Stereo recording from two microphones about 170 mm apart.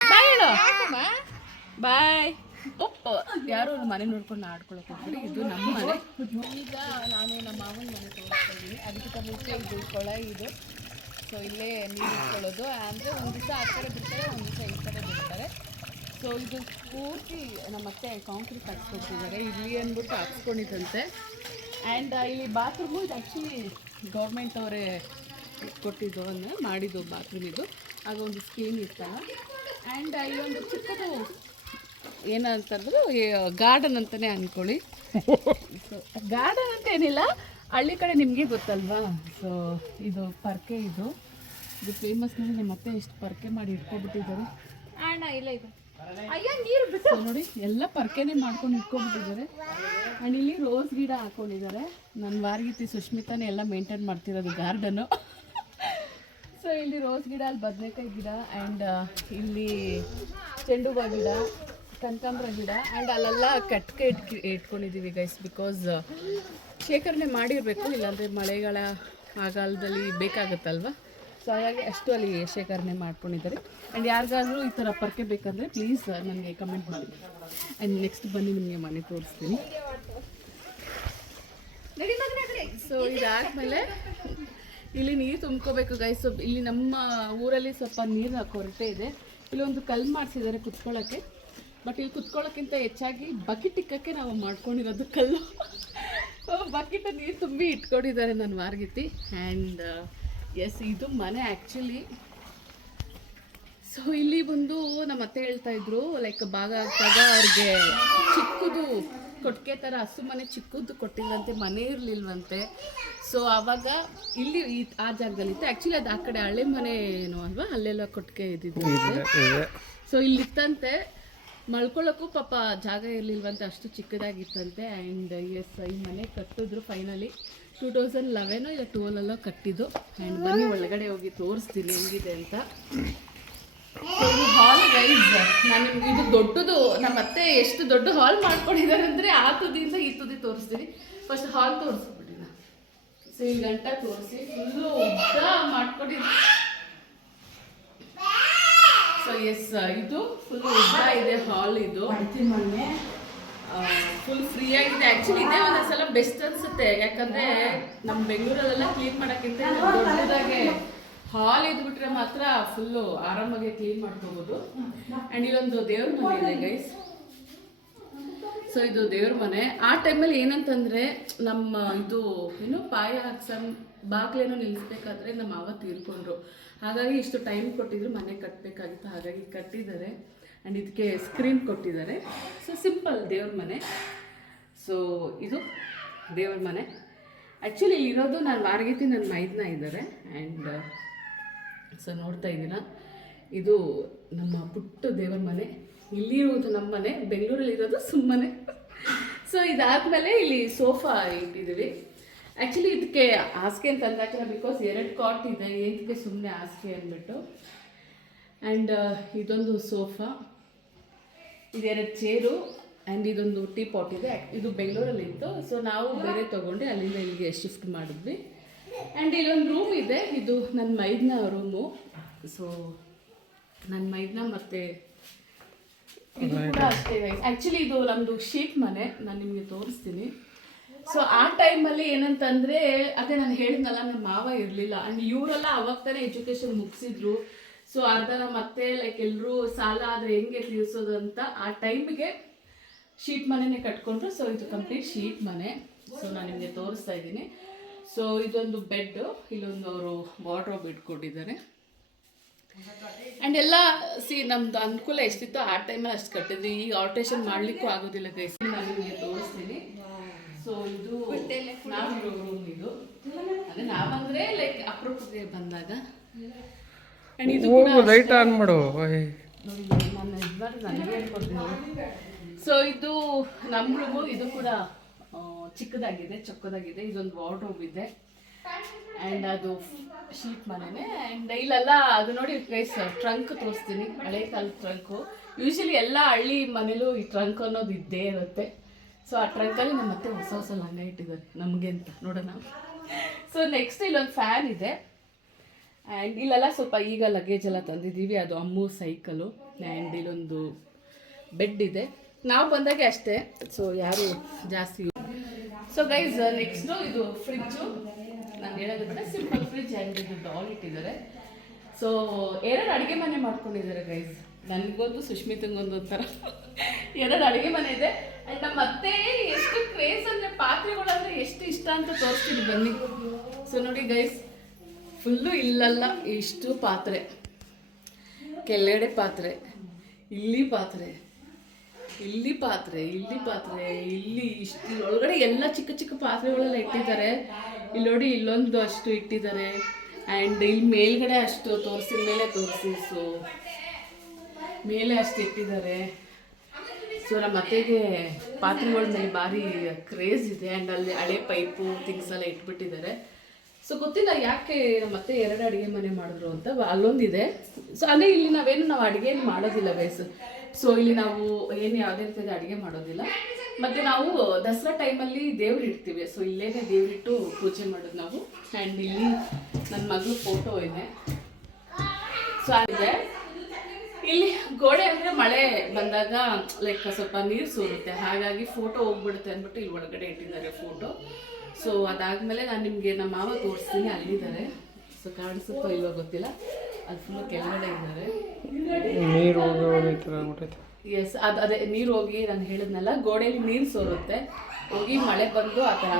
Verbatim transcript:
ಬಾಯ್ ಹೇಳು ಬಾಯ್. ಒಪ್ಪ ಯಾರು ಮನೆ ನೋಡ್ಕೊಂಡು ಆಡ್ಕೊಳಕ್ ಹೋಗ್ರಿ. ಇದು ನಮ್ಮ ಮನೆ. ಈಗ ನಾನು ನಮ್ಮ ಮಾವನ ಮನೆ ತೋರಿಸ್ತಾ ಇದ್ದೀನಿ. ಅದಕ್ಕಿಂತ ಮುಂಚೆ ಇದು ಕೊಳ ಇದು. ಸೊ ಇಲ್ಲೇ ನೀರು ಇಟ್ಕೊಳ್ಳೋದು ಅಂದರೆ ಒಂದು ದಿವಸ ಆ ಕಡೆ ಬಿಡ್ತಾರೆ, ಒಂದು ದಿವಸ ಈ ಕಡೆ ಬಿಡ್ತಾರೆ. ಸೊ ಇದು ಪೂರ್ತಿ ನಮ್ಮ ಅತ್ತೆ ಕಾಂಕ್ರೀಟ್ ಹಾಕ್ಸ್ಕೊಟ್ಟಿದ್ದಾರೆ ಇಲ್ಲಿ ಅಂದ್ಬಿಟ್ಟು ಹಾಕ್ಸ್ಕೊಂಡಿದ್ದಂತೆ. ಆ್ಯಂಡ್ ಇಲ್ಲಿ ಬಾತ್ರೂಮು ಇದು ಆ್ಯಕ್ಚುಲಿ ಗೌರ್ಮೆಂಟ್ ಅವರೇ ಕೊಟ್ಟಿದ್ದು ಅಂದರೆ ಮಾಡಿದ್ದು ಬಾತ್ರೂಮ್ ಇದು. ಅದೊಂದು ಸ್ಕೀಮ್ ಇತ್ತಲ್ಲ. ಆ್ಯಂಡ್ ಇಲ್ಲೊಂದು ಚಿಕ್ಕದು ಏನಂತಂದ್ರೆ ಗಾರ್ಡನ್ ಅಂತಲೇ ಅಂದ್ಕೊಳ್ಳಿ. ಸೊ ಗಾರ್ಡನ್ ಅಂತ ಏನಿಲ್ಲ, ಹಳ್ಳಿ ಕಡೆ ನಿಮಗೆ ಗೊತ್ತಲ್ವಾ. ಸೊ ಇದು ಪರ್ಕೆ, ಇದು ಇದು ಫೇಮಸ್ ನೋಡಿ. ನಮ್ಮ ಮತ್ತೆ ಎಷ್ಟು ಪರ್ಕೆ ಮಾಡಿ ಇಟ್ಕೊಬಿಟ್ಟಿದ್ದಾರೆ. ಅಣ್ಣ ಇಲ್ಲ ಇದು ಅಯ್ಯ ನೀರು ಬಿಟ್ಟು ನೋಡಿ ಎಲ್ಲ ಪರ್ಕೆನೇ ಮಾಡ್ಕೊಂಡು ಇಟ್ಕೊಬಿಟ್ಟಿದ್ದಾರೆ. ಆ್ಯಂಡ್ ಇಲ್ಲಿ ರೋಸ್ ಗಿಡ ಹಾಕ್ಕೊಂಡಿದ್ದಾರೆ. ನನ್ನ ವಾರ್ಗಿತಿ ಸುಷ್ಮಿತಾನೇ ಎಲ್ಲ ಮೇಂಟೈನ್ ಮಾಡ್ತಿರೋದು ಗಾರ್ಡನ್ನು. ಸೊ ಇಲ್ಲಿ ರೋಸ್ ಗಿಡ, ಅಲ್ಲಿ ಬದನೆಕಾಯಿ ಗಿಡ, ಆ್ಯಂಡ್ ಇಲ್ಲಿ ಚೆಂಡು ಹೂವು ಗಿಡ, ಕನಕಾಂಬರ ಗಿಡ, ಆ್ಯಂಡ್ ಅಲ್ಲೆಲ್ಲ ಕಟ್ಕೆ ಇಟ್ಕಿ ಇಟ್ಕೊಂಡಿದ್ದೀವಿ ಗೈಸ್. ಬಿಕಾಸ್ ಶೇಖರಣೆ ಮಾಡಿರಬೇಕು, ಇಲ್ಲಾಂದರೆ ಮಳೆಗಾಲ ಆಗಾಲದಲ್ಲಿ ಬೇಕಾಗುತ್ತಲ್ವ. ಸೊ ಹಾಗಾಗಿ ಅಷ್ಟು ಅಲ್ಲಿ ಶೇಖರಣೆ ಮಾಡ್ಕೊಂಡಿದ್ದಾರೆ. ಆ್ಯಂಡ್ ಯಾರಿಗಾದ್ರೂ ಈ ಥರ ಪರ್ಕೆ ಬೇಕಂದರೆ ಪ್ಲೀಸ್ ನನಗೆ ಕಮೆಂಟ್ ಮಾಡಿ. ಆ್ಯಂಡ್ ನೆಕ್ಸ್ಟ್ ಬನ್ನಿ ನಿಮಗೆ ಮನೆ ತೋರಿಸ್ತೀನಿ. ಸೊ ಇದಾದಮೇಲೆ ಇಲ್ಲಿ ನೀರು ತುಂಬ್ಕೋಬೇಕು ಗೈಸ್. ಸೊ ಇಲ್ಲಿ ನಮ್ಮ ಊರಲ್ಲಿ ಸ್ವಲ್ಪ ನೀರಿನ ಕೊರತೆ ಇದೆ. ಇಲ್ಲೊಂದು ಕಲ್ಲು ಮಾಡಿಸಿದ್ದಾರೆ ಕುತ್ಕೊಳ್ಳೋಕ್ಕೆ. ಬಟ್ ಇಲ್ಲಿ ಕುತ್ಕೊಳ್ಳೋಕ್ಕಿಂತ ಹೆಚ್ಚಾಗಿ ಬಕೆಟ್ ಇಕ್ಕಕ್ಕೆ ನಾವು ಮಾಡ್ಕೊಂಡಿರೋದು ಕಲ್ಲು. ಬಕೆಟ್ ನೀರು ತುಂಬಿ ಇಟ್ಕೊಂಡಿದ್ದಾರೆ ನನ್ನ ವಾರ್ಗಿತಿ. ಆ್ಯಂಡ್ ಎಸ್ ಇದು ಮನೆ ಆ್ಯಕ್ಚುಲಿ. ಸೊ ಇಲ್ಲಿ ಬಂದು ನಮ್ಮ ಅತ್ತೆ ಹೇಳ್ತಾ ಇದ್ರು ಲೈಕ್ ಭಾಗ ಆಗ್ತಾಗ ಅವ್ರಿಗೆ ಚಿಕ್ಕದು ಕೊಟ್ಟಿಗೆ ಥರ ಹಸು ಮನೆ ಚಿಕ್ಕದು ಕೊಟ್ಟಿಲ್ಲಂತೆ, ಮನೆ ಇರಲಿಲ್ವಂತೆ. ಸೊ ಆವಾಗ ಇಲ್ಲಿ ಈ ಆ ಜಾಗದಲ್ಲಿತ್ತು. ಆ್ಯಕ್ಚುಲಿ ಅದು ಆ ಕಡೆ ಹಳೆ ಮನೆ ಏನೋ ಅಲ್ವಾ, ಅಲ್ಲೆಲ್ಲ ಕೊಟ್ಟಿಗೆ ಇದ್ದಿದ್ದು. ಸೊ ಇಲ್ಲಿತ್ತಂತೆ, ಮಲ್ಕೊಳ್ಳೋಕ್ಕೂ ಪಾಪ ಜಾಗ ಇರಲಿಲ್ವಂತೆ, ಅಷ್ಟು ಚಿಕ್ಕದಾಗಿತ್ತಂತೆ. ಆ್ಯಂಡ್ ಎಸ್ ಈ ಮನೆ ಕಟ್ಟಿದ್ರು ಫೈನಲಿ ಟೂ ತೌಸಂಡ್ ಲೆವೆನು ಇಲ್ಲ ಟುವೆಲಲ್ಲೋ ಕಟ್ಟಿದ್ದು. ಆ್ಯಂಡ್ ಬನ್ನಿ ಒಳಗಡೆ ಹೋಗಿ ತೋರಿಸ್ತೀನಿ ಹೆಂಗಿದೆ ಅಂತ. ಹಾಲ್ ಗೈಸ್, ನಾನು ನಿಮ್ಗೆ ಇದು ದೊಡ್ಡದು ನಮ್ಮ ಅತ್ತೆ ಎಷ್ಟು ದೊಡ್ಡ ಹಾಲ್ ಮಾಡ್ಕೊಂಡಿದ್ದಾರೆ ಅಂದರೆ ಆ ತುದಿಯಿಂದ ಈ ತುದಿ ತೋರಿಸ್ತೀನಿ. ಫಸ್ಟ್ ಹಾಲ್ ತೋರಿಸ್ಬಿಟ್ಟಿನ. ಸೊ ಈ ಗಂಟ ತೋರಿಸಿ ಫುಲ್ಲು ಉದ್ದ ಮಾಡ್ಕೊಂಡಿದ್ದೀನಿ. ಸೊ ಎಸ್ ಇದು ಫುಲ್ ಉದ್ದ ಇದೆ ಹಾಲ್. ಇದು ಫುಲ್ ಫ್ರೀ ಆಗಿದೆ. ಆ್ಯಕ್ಚುಲಿ ಇದೇ ಒಂದೊಂದ್ಸಲ ಬೆಸ್ಟ್ ಅನಿಸುತ್ತೆ. ಯಾಕಂದರೆ ನಮ್ಮ ಬೆಂಗಳೂರಲ್ಲೆಲ್ಲ ಕ್ಲೀನ್ ಮಾಡೋಕ್ಕಿಂತ ದೊಡ್ಡದಾಗೆ ಹಾಲ್ ಇದ್ಬಿಟ್ರೆ ಮಾತ್ರ ಫುಲ್ಲು ಆರಾಮಾಗಿ ಕ್ಲೀನ್ ಮಾಡ್ಕೋಬೋದು. ಆ್ಯಂಡ್ ಇಲ್ಲೊಂದು ದೇವ್ರ ಮನೆ ಇದೆ ಗೈಸ್. ಸೊ ಇದು ದೇವ್ರ ಮನೆ. ಆ ಟೈಮಲ್ಲಿ ಏನಂತಂದರೆ ನಮ್ಮ ಇದು ಏನು ಪಾಯ ಹಾಕ್ಸಮ್ ಬಾಗ್ಲೇನೋ ನಿಲ್ಲಿಸ್ಬೇಕಾದ್ರೆ ನಮ್ಮ ಮಾವ ತೀರ್ಕೊಂಡ್ರು. ಹಾಗಾಗಿ ಇಷ್ಟು ಟೈಮ್ ಕೊಟ್ಟಿದ್ರು ಮನೆ ಕಟ್ಟಬೇಕಾಗಿತ್ತು. ಹಾಗಾಗಿ ಕಟ್ಟಿದ್ದಾರೆ. ಆ್ಯಂಡ್ ಇದಕ್ಕೆ ಸ್ಕ್ರೀನ್ ಕೊಟ್ಟಿದ್ದಾರೆ. ಸೊ ಸಿಂಪಲ್ ದೇವ್ರ ಮನೆ. ಸೊ ಇದು ದೇವ್ರ ಮನೆ. ಆ್ಯಕ್ಚುಲಿ ಇಲ್ಲಿರೋದು ನಾನು ವಾರ್ಗಿತಿ ನನ್ನ ಮೈದನ ಇದ್ದಾರೆ. ಆ್ಯಂಡ್ ಸೊ ನೋಡ್ತಾ ಇದ್ದೀನ, ಇದು ನಮ್ಮ ಪುಟ್ಟ ದೇವ್ರ ಮನೆ. ಇಲ್ಲಿರುವುದು ನಮ್ಮ ಮನೆ, ಬೆಂಗಳೂರಲ್ಲಿ ಇರೋದು ಸುಮ್ಮನೆ. ಸೊ ಇದಾದಮೇಲೆ ಇಲ್ಲಿ ಸೋಫಾ ಇಟ್ಟಿದ್ದೀವಿ. ಆ್ಯಕ್ಚುಲಿ ಇದಕ್ಕೆ ಹಾಸಿಗೆ ಅಂತ ಅಂದಾಕಿಲ್ಲ, ಬಿಕಾಸ್ ಎರಡು ಕಾಟ್ ಇದೆ, ಏನಕ್ಕೆ ಸುಮ್ಮನೆ ಹಾಸಿಗೆ ಅಂದ್ಬಿಟ್ಟು. ಆ್ಯಂಡ್ ಇದೊಂದು ಸೋಫಾ. ಇದೆರಡು ಚೇರು ಆ್ಯಂಡ್ ಇದೊಂದು ಟೀ ಪಾಟ್ ಇದೆ. ಇದು ಬೆಂಗಳೂರಲ್ಲಿತ್ತು, ಸೊ ನಾವು ಬೇರೆ ತೊಗೊಂಡು ಅಲ್ಲಿಂದ ಇಲ್ಲಿಗೆ ಶಿಫ್ಟ್ ಮಾಡಿದ್ವಿ. ಆ್ಯಂಡ್ ಇಲ್ಲೊಂದು ರೂಮ್ ಇದೆ, ಇದು ನನ್ನ ಮೈದ್ನ ರೂಮು. ಸೊ ನನ್ನ ಮೈದ್ನ ಮತ್ತು ಇದು ಕೂಡ ಅಷ್ಟೇ. ಆ್ಯಕ್ಚುಲಿ ಇದು ನಮ್ಮದು ಶೀಟ್ ಮನೆ, ನಾನು ನಿಮಗೆ ತೋರಿಸ್ತೀನಿ. ಸೊ ಆ ಟೈಮಲ್ಲಿ ಏನಂತಂದರೆ, ಅದೇ ನಾನು ಹೇಳಿದ್ನಲ್ಲ, ನಮ್ಮ ಮಾವ ಇರಲಿಲ್ಲ. ಆ್ಯಂಡ್ ಇವರೆಲ್ಲ ಅವಾಗ ತಾನೇ ಎಜುಕೇಷನ್ ಮುಗಿಸಿದ್ರು. ಸೊ ಅರ್ಧ ಮತ್ತೆ ಲೈಕ್ ಎಲ್ಲರೂ ಸಾಲ ಆದರೆ ಹೆಂಗೆ ತೀರಿಸೋದು ಅಂತ ಆ ಟೈಮಿಗೆ ಶೀಟ್ ಮನೆನೇ ಕಟ್ಕೊಂಡ್ರು. ಸೊ ಇದು ಕಂಪ್ಲೀಟ್ ಶೀಟ್ ಮನೆ. ಸೊ ನಾನು ನಿಮಗೆ ತೋರಿಸ್ತಾ ಇದ್ದೀನಿ. ಸೊ ಇದೊಂದು ಬೆಡ್ಡು, ಇಲ್ಲೊಂದು ಅವರು ವಾರ್ಡ್ರೋಬ್ ಇಟ್ಕೊಂಡಿದ್ದಾರೆ. ಆ್ಯಂಡ್ ಎಲ್ಲ ಸಿ ನಮ್ಮದು ಅನುಕೂಲ ಎಷ್ಟಿತ್ತು ಆ ಟೈಮಲ್ಲಿ ಅಷ್ಟು ಕಟ್ಟಿದ್ವಿ. ಈಗ ಆಲ್ಟ್ರೇಷನ್ ಮಾಡಲಿಕ್ಕೂ ಆಗೋದಿಲ್ಲ ಗೈಸ್. ನಾನು ನಿಮಗೆ ತೋರಿಸ್ತೀನಿ. ಸೊ ಇದು ನಾವಿರೋ ರೂಮ್. ಇದು ಅದೇ ನಾವಂದರೆ ಲೈಕ್ ಅಪ್ರೂಪಕ್ಕೆ ಬಂದಾಗ. ಆ್ಯಂಡ್ ಇದು ಲೈಟ್ ಆನ್ ಮಾಡು ನೋಡಿ, ನನ್ನ ಯಜಮಾನ್ರು ನನಗೆ ಹೇಳ್ಕೊಡ್ತೀನಿ. ಸೊ ಇದು ನಮ್ಮ ರೂಮು. ಇದು ಕೂಡ ಚಿಕ್ಕದಾಗಿದೆ, ಚೊಕ್ಕದಾಗಿದೆ. ಇದೊಂದು ವಾರ್ಡ್ರೋಬ್ ಇದೆ. ಆ್ಯಂಡ್ ಅದು ಶೀಟ್ ಮನೆನೇ. ಆ್ಯಂಡ್ ಇಲ್ಲೆಲ್ಲ ಅದು ನೋಡಿ ಗೈಸ್, ಟ್ರಂಕ್ ತೋರಿಸ್ತೀನಿ, ಹಳೆ ಕಾಲದ ಟ್ರಂಕು. ಯೂಶಲಿ ಎಲ್ಲ ಹಳ್ಳಿ ಮನೇಲೂ ಈ ಟ್ರಂಕ್ ಅನ್ನೋದು ಇದ್ದೇ ಇರುತ್ತೆ. ಸೊ ಆ ಟ್ರಂಕಲ್ಲಿ ನಮ್ಮ ಮತ್ತೆ ಹೊಸ ಹೊಸ ಲಂಗ ಇಟ್ಟಿದ್ದಾರೆ ನಮಗೆ ಅಂತ ನೋಡೋಣ. ಸೊ ನೆಕ್ಸ್ಟ್ ಇಲ್ಲೊಂದು ಫ್ಯಾನ್ ಇದೆ. ಆ್ಯಂಡ್ ಇಲ್ಲೆಲ್ಲ ಸ್ವಲ್ಪ ಈಗ ಲಗೇಜ್ ಎಲ್ಲ ತಂದಿದ್ದೀವಿ, ಅದು ಅಮ್ಮು ಸೈಕಲು. ಆ್ಯಂಡ್ ಇಲ್ಲೊಂದು ಬೆಡ್ ಇದೆ. ನಾವು ಬಂದಾಗೆ ಅಷ್ಟೇ, ಸೊ ಯಾರು ಜಾಸ್ತಿ. ಸೊ ಗೈಸ್ ನೆಕ್ಸ್ಟು ಇದು ಫ್ರಿಜ್ಜು. ನಾನು ಹೇಳೋದು ಬೇಡ, ಸಿಂಪಲ್ ಫ್ರಿಜ್. ಆ್ಯಂಡ್ ಇದು ಡಾಲ್ ಇಟ್ಟಿದ್ದಾರೆ. ಸೊ ಎರಡು ಅಡುಗೆ ಮನೆ ಮಾಡ್ಕೊಂಡಿದ್ದಾರೆ ಗೈಸ್. ನನಗೊಂದು ಸುಷ್ಮಿತಂಗೊಂದು ಒಂಥರ ಎರಡು ಅಡುಗೆ ಮನೆ ಇದೆ. ಆ್ಯಂಡ್ ನಮ್ಮ ಅತ್ತೆ ಎಷ್ಟು ಕ್ರೇಜ್ ಅಂದರೆ ಪಾತ್ರೆಗಳಂದರೆ ಎಷ್ಟು ಇಷ್ಟ ಅಂತ ತೋರಿಸ್ತೀನಿ ಬನ್ನಿ. ಸೊ ನೋಡಿ ಗೈಸ್, ಫುಲ್ಲು ಇಲ್ಲಲ್ಲ ಇಷ್ಟು ಪಾತ್ರೆ, ಕೆಳಗಡೆ ಪಾತ್ರೆ, ಇಲ್ಲಿ ಪಾತ್ರೆ, ಇಲ್ಲಿ ಪಾತ್ರೆ, ಇಲ್ಲಿ ಪಾತ್ರೆ, ಇಲ್ಲಿ ಇಷ್ಟು ಒಳಗಡೆ ಎಲ್ಲ ಚಿಕ್ಕ ಚಿಕ್ಕ ಪಾತ್ರೆಗಳೆಲ್ಲ ಇಟ್ಟಿದ್ದಾರೆ. ಇಲ್ಲಿ ನೋಡಿ, ಇಲ್ಲೊಂದು ಅಷ್ಟು ಇಟ್ಟಿದ್ದಾರೆ. ಆ್ಯಂಡ್ ಇಲ್ಲಿ ಮೇಲ್ಗಡೆ ಅಷ್ಟು ತೋರಿಸಿ, ಮೇಲೆ ತೋರಿಸಿ. ಸೊ ಮೇಲೆ ಅಷ್ಟು ಇಟ್ಟಿದ್ದಾರೆ. ಸೊ ನಮ್ಮ ಅತ್ತೆಗೆ ಪಾತ್ರೆಗಳ ಮೇಲೆ ಭಾರಿ ಕ್ರೇಜ್ ಇದೆ. ಆ್ಯಂಡ್ ಅಲ್ಲಿ ಹಳೆ ಪೈಪು ಥಿಂಗ್ಸ್ ಎಲ್ಲ ಇಟ್ಬಿಟ್ಟಿದ್ದಾರೆ. ಸೊ ಗೊತ್ತಿಲ್ಲ ಯಾಕೆ ಮತ್ತೆ ಎರಡು ಅಡುಗೆ ಮನೆ ಮಾಡಿದ್ರು ಅಂತ. ಅಲ್ಲೊಂದಿದೆ. ಸೊ ಅಂದರೆ ಇಲ್ಲಿ ನಾವೇನು ನಾವು ಅಡುಗೆ ಏನು ಮಾಡೋದಿಲ್ಲ ಗೈಸ್. ಸೊ ಇಲ್ಲಿ ನಾವು ಏನು ಯಾವುದೇ ರೀತಿಯಾದ ಅಡುಗೆ ಮಾಡೋದಿಲ್ಲ. ಮತ್ತು ನಾವು ದಸರಾ ಟೈಮಲ್ಲಿ ದೇವ್ರು ಇಡ್ತೀವಿ. ಸೊ ಇಲ್ಲೇನೆ ದೇವ್ರಿಟ್ಟು ಪೂಜೆ ಮಾಡೋದು ನಾವು. ಆ್ಯಂಡ್ ಇಲ್ಲಿ ನನ್ನ ಮಗಳು ಫೋಟೋ ಇದೆ. ಸೊ ಅದೇ ಇಲ್ಲಿ ಗೋಡೆ ಅಂದರೆ ಮಳೆ ಬಂದಾಗ ಲೈಕ್ ಸ್ವಲ್ಪ ನೀರು ಸೋರುತ್ತೆ, ಹಾಗಾಗಿ ಫೋಟೋ ಹೋಗ್ಬಿಡುತ್ತೆ ಅಂದ್ಬಿಟ್ಟು ಇಲ್ಲಿ ಒಳಗಡೆ ಇಟ್ಟಿದ್ದಾರೆ ಫೋಟೋ. ಸೊ ಅದಾದಮೇಲೆ ನಾನು ನಿಮಗೆ ನಮ್ಮ ಮಾವ ತೋರಿಸ್ತೀನಿ, ಅಲ್ಲಿದ್ದಾರೆ. ಸೊ ಕಾಣಿಸುತ್ತೋ ಇಲ್ಲೋ ಗೊತ್ತಿಲ್ಲ, ಅದು ಫುಲ್ಲು ಕೆಳಗಡೆ ಇದ್ದಾರೆ. ನೀರು ಹೋಗಿ ಎಸ್ ಅದು ಅದೇ ನೀರು ಹೋಗಿ ನಾನು ಹೇಳಿದ್ನಲ್ಲ, ಗೋಡೆಯಲ್ಲಿ ನೀರು ಸೋರುತ್ತೆ, ಹೋಗಿ ಮಳೆ ಬಂದು ಆ ಥರ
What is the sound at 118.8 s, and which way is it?
A child's voice, 15° left (ahead or behind).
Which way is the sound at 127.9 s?
55° right (ahead or behind).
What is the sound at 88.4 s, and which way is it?
A woman's voice, 20° right (ahead or behind).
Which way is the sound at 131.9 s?
10° left (ahead or behind).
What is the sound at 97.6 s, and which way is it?
Speech, 55° right (ahead or behind).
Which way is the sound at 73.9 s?
15° left (ahead or behind).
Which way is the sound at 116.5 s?
65° right (ahead or behind).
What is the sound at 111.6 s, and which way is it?
Speech, 30° right (ahead or behind).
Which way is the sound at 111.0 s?
45° right (ahead or behind).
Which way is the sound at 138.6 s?
30° right (ahead or behind).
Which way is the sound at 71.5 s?
45° left (ahead or behind).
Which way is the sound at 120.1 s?
70° right (ahead or behind).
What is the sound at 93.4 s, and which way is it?
Speech, 30° right (ahead or behind).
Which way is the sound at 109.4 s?
65° right (ahead or behind).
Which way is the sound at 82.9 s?
70° right (ahead or behind).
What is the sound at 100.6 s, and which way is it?
Speech, 45° right (ahead or behind).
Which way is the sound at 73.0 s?
35° left (ahead or behind).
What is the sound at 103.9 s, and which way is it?
Speech, 60° right (ahead or behind).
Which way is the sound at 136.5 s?
50° right (ahead or behind).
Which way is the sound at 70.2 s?
85° left.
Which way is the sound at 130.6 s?
55° right (ahead or behind).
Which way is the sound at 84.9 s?
55° right (ahead or behind).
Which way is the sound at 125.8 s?
60° right (ahead or behind).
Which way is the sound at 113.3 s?
35° right (ahead or behind).